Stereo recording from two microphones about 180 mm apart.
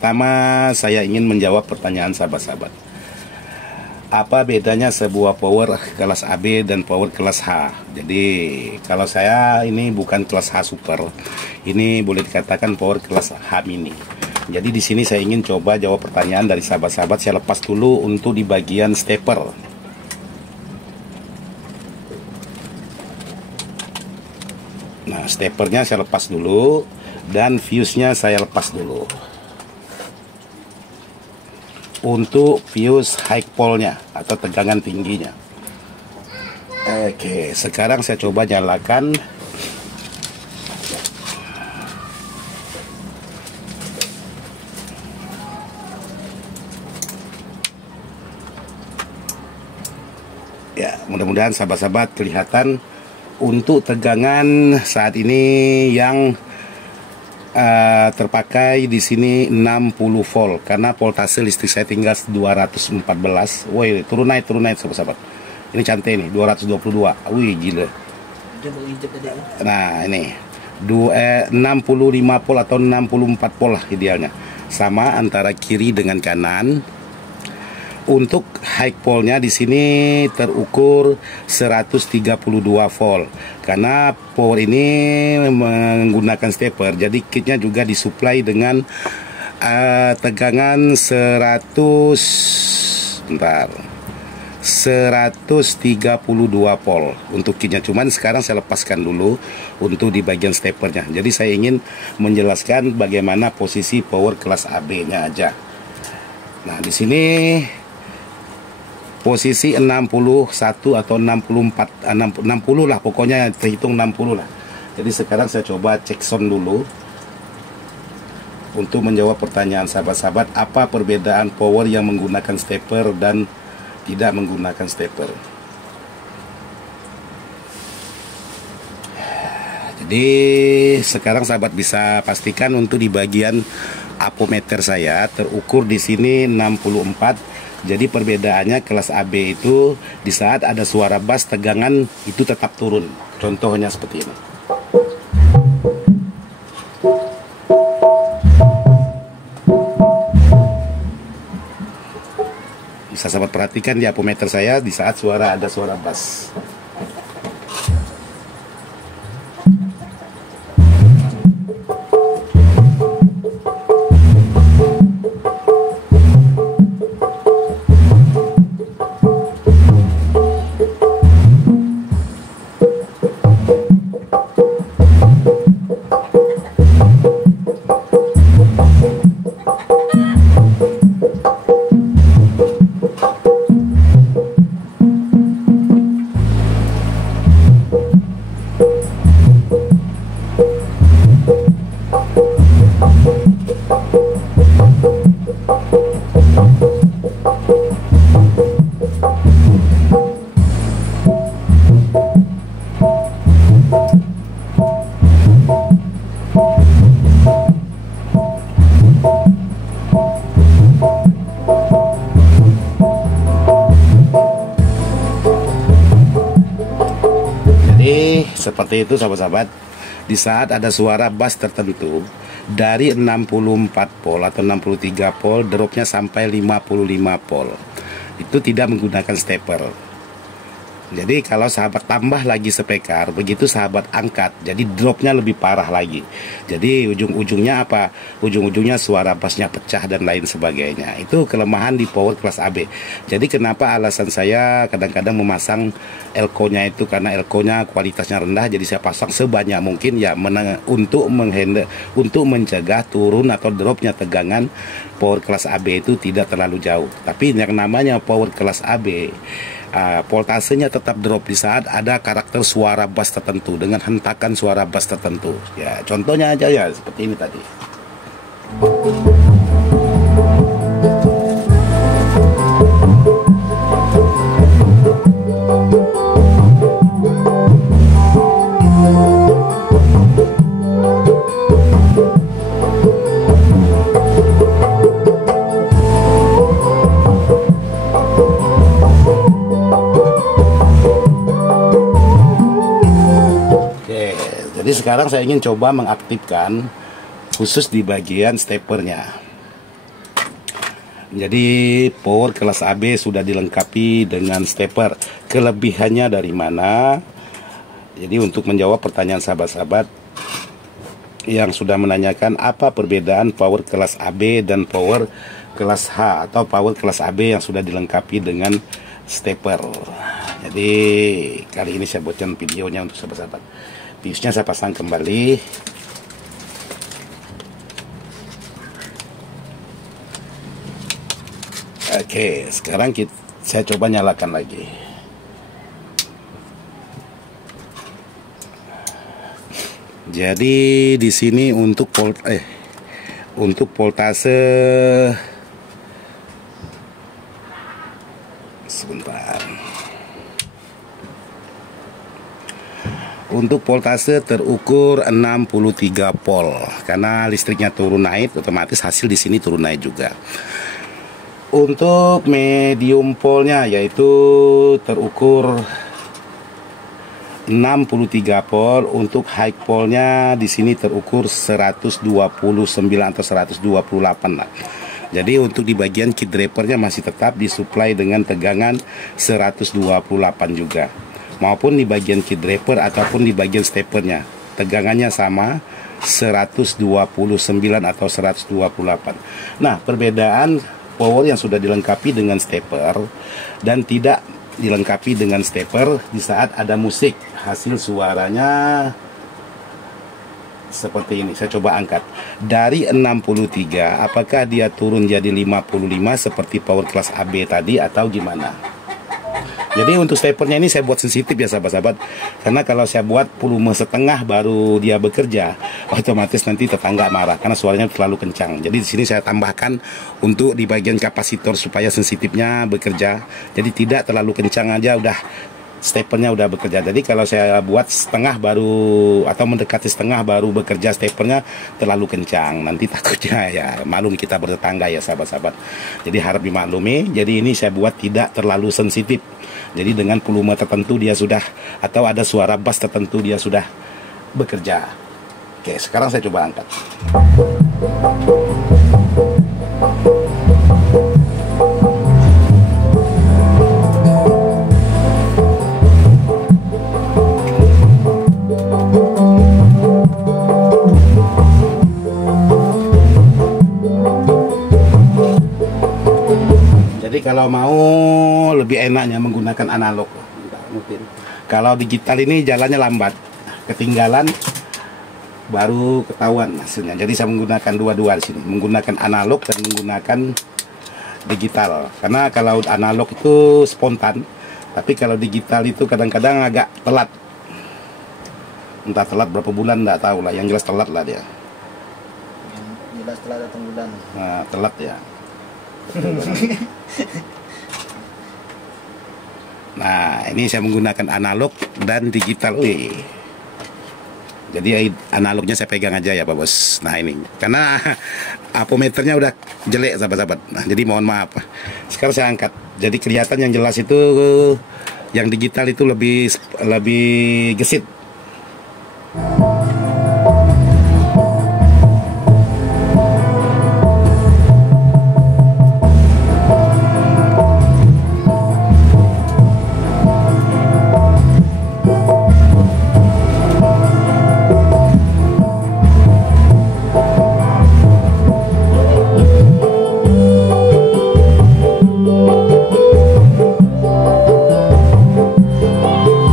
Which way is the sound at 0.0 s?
50° left (ahead or behind).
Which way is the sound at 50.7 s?
50° left (ahead or behind).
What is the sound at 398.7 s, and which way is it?
Speech, 35° left (ahead or behind).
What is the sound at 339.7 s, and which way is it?
Speech, 50° left (ahead or behind).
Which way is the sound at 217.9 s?
30° left (ahead or behind).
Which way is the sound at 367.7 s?
45° left (ahead or behind).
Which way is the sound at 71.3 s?
55° left (ahead or behind).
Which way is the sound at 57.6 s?
55° left (ahead or behind).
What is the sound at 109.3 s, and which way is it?
Speech, 60° left (ahead or behind).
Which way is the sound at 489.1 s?
40° left (ahead or behind).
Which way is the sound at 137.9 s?
50° left (ahead or behind).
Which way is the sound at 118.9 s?
50° left (ahead or behind).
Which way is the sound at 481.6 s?
45° left (ahead or behind).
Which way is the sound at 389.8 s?
40° left (ahead or behind).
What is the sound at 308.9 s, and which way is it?
Speech, 35° left (ahead or behind).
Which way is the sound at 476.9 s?
50° left (ahead or behind).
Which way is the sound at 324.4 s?
35° left (ahead or behind).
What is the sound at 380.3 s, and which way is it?
Speech, 55° left (ahead or behind).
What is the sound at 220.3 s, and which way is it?
Speech, 60° left (ahead or behind).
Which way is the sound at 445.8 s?
30° left (ahead or behind).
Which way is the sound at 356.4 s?
65° left (ahead or behind).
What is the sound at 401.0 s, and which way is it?
Speech, 35° left (ahead or behind).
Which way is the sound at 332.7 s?
45° left (ahead or behind).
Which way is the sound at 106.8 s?
50° left (ahead or behind).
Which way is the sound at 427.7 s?
50° left (ahead or behind).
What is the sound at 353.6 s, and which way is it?
Speech, 55° left (ahead or behind).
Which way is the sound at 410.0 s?
35° left (ahead or behind).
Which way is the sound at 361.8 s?
35° left (ahead or behind).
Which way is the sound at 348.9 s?
50° left (ahead or behind).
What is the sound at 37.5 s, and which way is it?
Speech, 45° left (ahead or behind).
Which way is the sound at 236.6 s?
55° left (ahead or behind).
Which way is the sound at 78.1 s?
55° left (ahead or behind).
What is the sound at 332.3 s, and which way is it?
Speech, 40° left (ahead or behind).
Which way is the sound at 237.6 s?
55° left (ahead or behind).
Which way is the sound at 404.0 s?
55° left (ahead or behind).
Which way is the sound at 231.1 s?
60° left (ahead or behind).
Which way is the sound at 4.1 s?
45° left (ahead or behind).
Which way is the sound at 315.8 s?
30° left (ahead or behind).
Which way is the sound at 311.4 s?
40° left (ahead or behind).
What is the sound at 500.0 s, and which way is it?
Speech, 55° left (ahead or behind).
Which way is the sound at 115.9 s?
45° left (ahead or behind).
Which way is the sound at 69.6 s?
55° left (ahead or behind).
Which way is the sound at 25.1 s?
45° left (ahead or behind).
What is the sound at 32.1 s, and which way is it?
Speech, 30° left (ahead or behind).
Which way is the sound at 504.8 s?
50° left (ahead or behind).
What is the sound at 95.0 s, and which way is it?
Speech, 60° left (ahead or behind).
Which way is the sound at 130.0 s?
55° left (ahead or behind).